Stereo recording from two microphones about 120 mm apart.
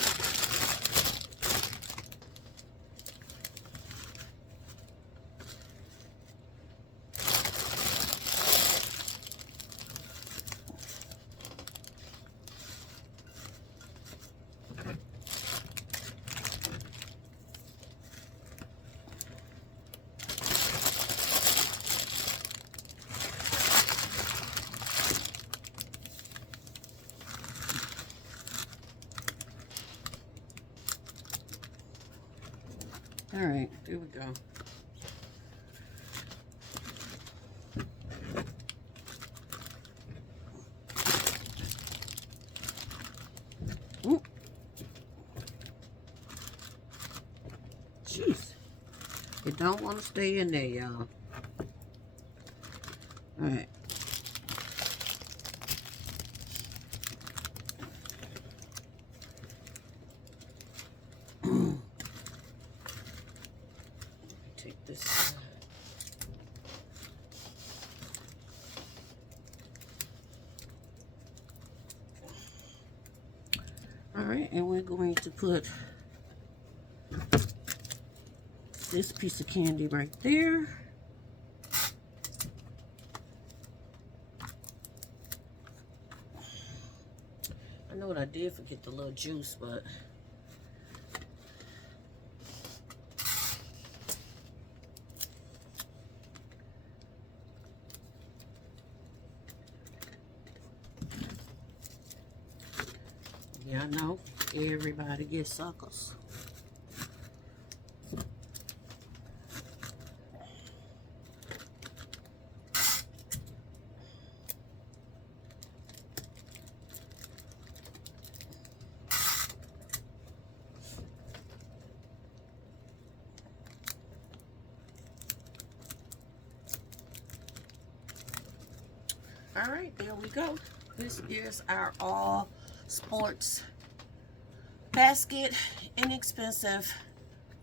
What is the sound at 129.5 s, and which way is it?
A woman's voice, 35° right (ahead or behind).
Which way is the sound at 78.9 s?
25° right (ahead or behind).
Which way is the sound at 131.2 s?
35° right (ahead or behind).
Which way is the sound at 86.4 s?
25° right (ahead or behind).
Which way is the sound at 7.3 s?
35° left (ahead or behind).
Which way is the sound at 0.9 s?
40° left (ahead or behind).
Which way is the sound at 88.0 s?
30° right (ahead or behind).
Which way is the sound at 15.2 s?
40° left (ahead or behind).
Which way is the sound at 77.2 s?
30° left (ahead or behind).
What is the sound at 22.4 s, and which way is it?
Crushing, 35° left (ahead or behind).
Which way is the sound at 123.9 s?
5° right (ahead or behind).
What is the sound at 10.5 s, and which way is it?
Sewing machine, 25° left (ahead or behind).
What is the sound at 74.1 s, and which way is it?
Speech, 30° right (ahead or behind).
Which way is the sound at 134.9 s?
30° right (ahead or behind).